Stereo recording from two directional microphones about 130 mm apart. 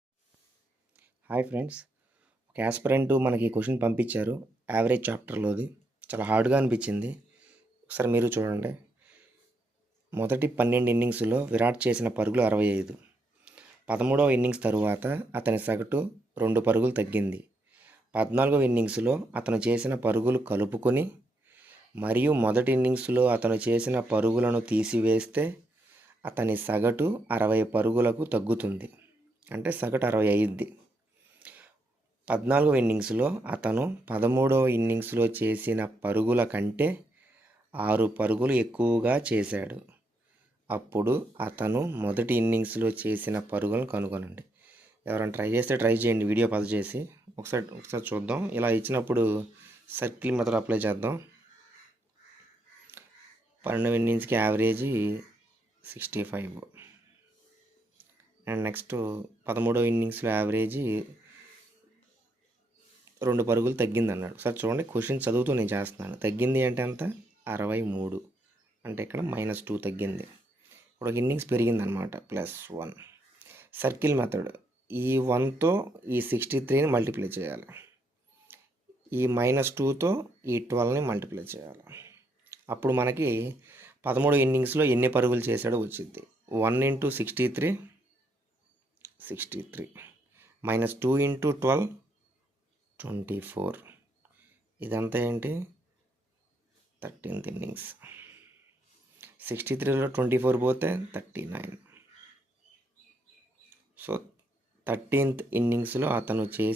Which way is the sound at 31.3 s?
10° right (ahead or behind).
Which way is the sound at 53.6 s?
15° right (ahead or behind).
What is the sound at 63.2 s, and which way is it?
A man's voice, 20° right (ahead or behind).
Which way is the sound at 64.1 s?
20° right (ahead or behind).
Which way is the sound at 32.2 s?
10° right (ahead or behind).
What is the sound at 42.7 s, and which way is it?
Speech, 15° right (ahead or behind).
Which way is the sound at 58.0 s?
20° right (ahead or behind).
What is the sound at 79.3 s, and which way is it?
Speech, 20° right (ahead or behind).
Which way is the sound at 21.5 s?
15° right (ahead or behind).